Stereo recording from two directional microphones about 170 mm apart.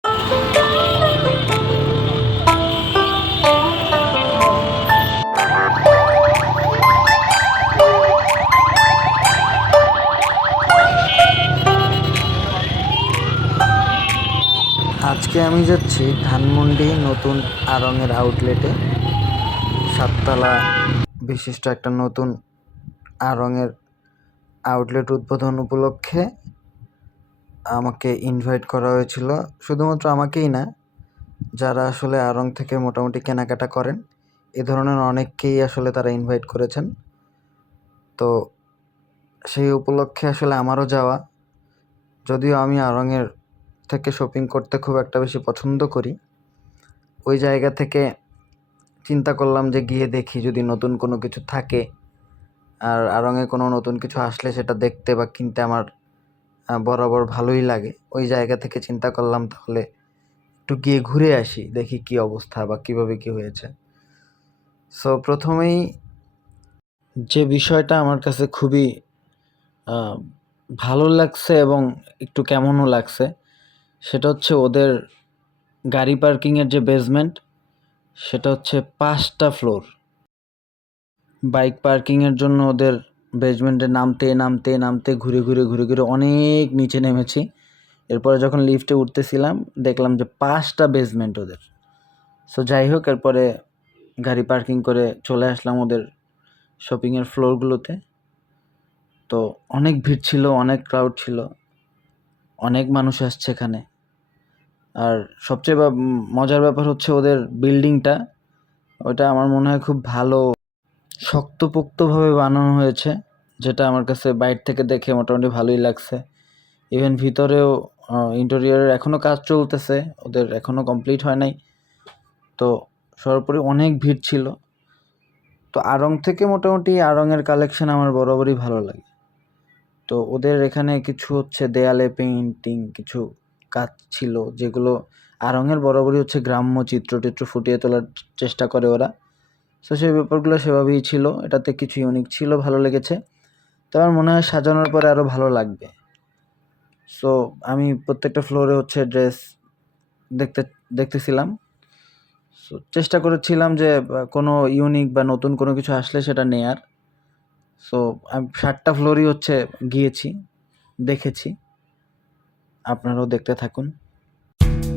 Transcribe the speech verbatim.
আজকে আমি যাচ্ছি ধানমন্ডি নতুন আড়ংয়ের আউটলেটে। সাততলা বিশিষ্ট একটা নতুন আড়ংয়ের আউটলেট উদ্বোধন উপলক্ষে আমাকে ইনভাইট করা হয়েছিল। শুধুমাত্র আমাকেই না, যারা আসলে আড়ং থেকে মোটামুটি কেনাকাটা করেন এ ধরনের অনেককেই আসলে তারা ইনভাইট করেছেন। তো সেই উপলক্ষে আসলে আমারও যাওয়া, যদিও আমি আড়ংয়ের থেকে শপিং করতে খুব একটা বেশি পছন্দ করি, ওই জায়গা থেকে চিন্তা করলাম যে গিয়ে দেখি যদি নতুন কোনো কিছু থাকে, আর আড়ংয়ে কোনো নতুন কিছু আসলে সেটা দেখতে বা কিনতে আমার বরাবর ভালোই লাগে। ওই জায়গা থেকে চিন্তা করলাম তাহলে একটু গিয়ে ঘুরে আসি, দেখি কি অবস্থা বা কীভাবে কী হয়েছে। সো প্রথমেই যে বিষয়টা আমার কাছে খুবই ভালো লাগছে এবং একটু কেমনও লাগছে, সেটা হচ্ছে ওদের গাড়ি পার্কিংয়ের যে বেসমেন্ট, সেটা হচ্ছে পাঁচটা ফ্লোর। বাইক পার্কিংয়ের জন্য ওদের বেসমেন্টে নামতে নামতে নামতে ঘুরে ঘুরে ঘুরে ঘুরে অনেক নিচে নেমেছি। এরপরে যখন লিফটে উঠতেছিলাম দেখলাম যে পাঁচটা বেসমেন্ট ওদের। সো যাই হোক, এরপরে গাড়ি পার্কিং করে চলে আসলাম ওদের শপিংয়ের ফ্লোরগুলোতে। তো অনেক ভিড় ছিল, অনেক ক্রাউড ছিল, অনেক মানুষ আসছে এখানে। আর সবচেয়ে মজার ব্যাপার হচ্ছে ওদের বিল্ডিংটা, ওটা আমার মনে হয় খুব ভালো শক্তপোক্তভাবে বানানো হয়েছে, যেটা আমার কাছে বাইরে থেকে দেখে মোটামুটি ভালোই লাগছে। ইভেন ভিতরেও ইন্টেরিয়রের এখনও কাজ চলতেছে, ওদের এখনও কমপ্লিট হয় নাই। তো সর্বোপরি অনেক ভিড় ছিল। তো আড়ং থেকে মোটামুটি আড়ংয়ের কালেকশন আমার বরাবরই ভালো লাগে। তো ওদের এখানে কিছু হচ্ছে দেয়ালে পেইন্টিং, কিছু কাজ ছিল যেগুলো আড়ংয়ের বরাবরই হচ্ছে গ্রাম্য চিত্র টিত্র ফুটিয়ে তোলার চেষ্টা করে ওরা। সো সেই ব্যাপারগুলো সেভাবেই ছিল, এটাতে কিছু ইউনিক ছিল, ভালো লেগেছে। তো আমার মনে হয় সাজানোর পরে আরও ভালো লাগবে। সো আমি প্রত্যেকটা ফ্লোরে হচ্ছে ড্রেস দেখতে দেখতেছিলাম। সো চেষ্টা করেছিলাম যে কোনো ইউনিক বা নতুন কোনো কিছু আসলে সেটা নেয়ার। সো আমি সাতটা ফ্লোরই হচ্ছে গিয়েছি, দেখেছি। আপনারাও দেখতে থাকুন।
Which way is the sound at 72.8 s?
25° left (ahead or behind).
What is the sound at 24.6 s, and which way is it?
Speech, 20° left (ahead or behind).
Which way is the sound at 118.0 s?
25° left (ahead or behind).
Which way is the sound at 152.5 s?
20° left (ahead or behind).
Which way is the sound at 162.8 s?
20° left (ahead or behind).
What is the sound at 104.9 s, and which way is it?
Speech, 20° left (ahead or behind).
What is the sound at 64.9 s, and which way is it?
Speech, 15° left (ahead or behind).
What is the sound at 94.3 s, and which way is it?
Speech, 15° left (ahead or behind).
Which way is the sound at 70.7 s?
30° left (ahead or behind).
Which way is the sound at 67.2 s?
30° left (ahead or behind).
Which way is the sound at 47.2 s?
15° left (ahead or behind).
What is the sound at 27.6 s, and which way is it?
Speech, 15° left (ahead or behind).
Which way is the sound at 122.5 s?
20° left (ahead or behind).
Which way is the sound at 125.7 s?
20° left (ahead or behind).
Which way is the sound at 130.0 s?
20° left (ahead or behind).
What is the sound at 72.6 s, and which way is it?
Speech, 15° left (ahead or behind).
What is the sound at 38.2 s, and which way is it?
Speech, 15° left (ahead or behind).